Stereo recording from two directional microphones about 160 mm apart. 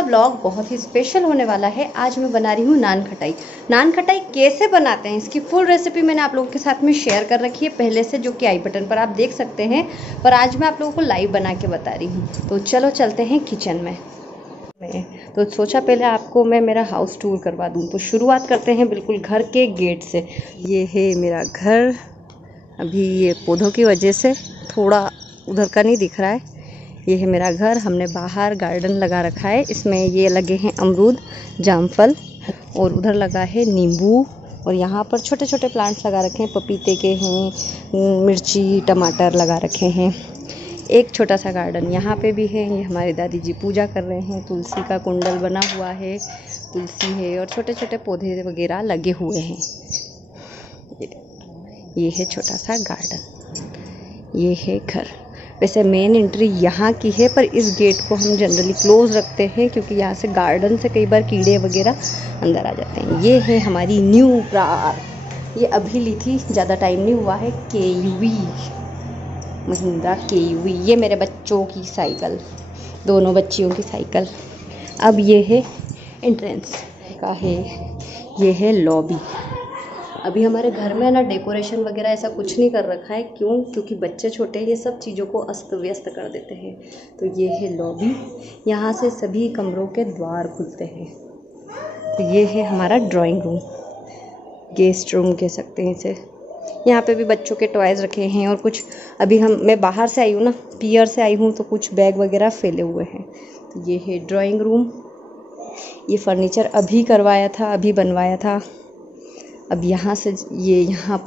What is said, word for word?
Blog बहुत ही special होने वाला है। आज मैं बना रही हूँ नान खटाई। नान खटाई कैसे बनाते हैं इसकी फुल रेसिपी मैंने आप लोगों के साथ में शेयर कर रखी है पहले से, जो कि आई बटन पर आप देख सकते हैं, पर आज मैं आप लोगों को लाइव बना के बता रही हूँ। तो चलो चलते हैं किचन में। तो सोचा पहले आपको मैं मेरा हाउस टूर करवा दूँ। तो शुरुआत करते हैं बिल्कुल घर के गेट से। ये है मेरा घर। अभी ये पौधों की वजह से थोड़ा उधर का नहीं दिख रहा है। ये है मेरा घर। हमने बाहर गार्डन लगा रखा है, इसमें ये लगे हैं अमरूद, जामफल, और उधर लगा है नींबू, और यहाँ पर छोटे छोटे प्लांट्स लगा रखे हैं, पपीते के हैं, मिर्ची, टमाटर लगा रखे हैं। एक छोटा सा गार्डन यहाँ पे भी है। ये हमारी दादी जी पूजा कर रहे हैं। तुलसी का कुंडल बना हुआ है, तुलसी है, और छोटे छोटे पौधे वगैरह लगे हुए हैं। ये है छोटा सा गार्डन, ये है घर। वैसे मेन एंट्री यहाँ की है, पर इस गेट को हम जनरली क्लोज रखते हैं क्योंकि यहाँ से गार्डन से कई बार कीड़े वगैरह अंदर आ जाते हैं। ये है हमारी न्यू कार। ये अभी ली थी, ज़्यादा टाइम नहीं हुआ है। के यू वी, महिंद्रा के यू वी। ये मेरे बच्चों की साइकिल, दोनों बच्चियों की साइकिल। अब ये है एंट्रेंस का है, ये है लॉबी। अभी हमारे घर में ना डेकोरेशन वगैरह ऐसा कुछ नहीं कर रखा है। क्यों? क्योंकि बच्चे छोटे हैं, ये सब चीज़ों को अस्त व्यस्त कर देते हैं। तो ये है लॉबी। यहाँ से सभी कमरों के द्वार खुलते हैं। तो ये है हमारा ड्राइंग रूम, गेस्ट रूम कह सकते हैं इसे। यहाँ पे भी बच्चों के टॉयज़ रखे हैं, और कुछ अभी हम मैं बाहर से आई हूँ ना, पियर से आई हूँ, तो कुछ बैग वगैरह फैले हुए हैं। तो ये है ड्राइंग रूम। ये फर्नीचर अभी करवाया था, अभी बनवाया था। अब यहाँ से ये यहाँ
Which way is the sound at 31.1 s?
25° right (ahead or behind).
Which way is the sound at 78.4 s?
10° right (ahead or behind).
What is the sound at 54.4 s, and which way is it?
A woman's voice, 5° right (ahead or behind).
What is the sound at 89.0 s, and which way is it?
A woman's voice, 5° left (ahead or behind).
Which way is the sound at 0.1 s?
Centre (ahead or behind).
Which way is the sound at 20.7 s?
Centre (ahead or behind).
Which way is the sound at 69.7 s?
15° right (ahead or behind).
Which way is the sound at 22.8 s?
10° right (ahead or behind).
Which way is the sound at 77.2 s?
40° right (ahead or behind).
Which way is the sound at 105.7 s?
15° right (ahead or behind).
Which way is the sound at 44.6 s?
15° right (ahead or behind).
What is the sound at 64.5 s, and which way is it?
A woman's voice, 20° right (ahead or behind).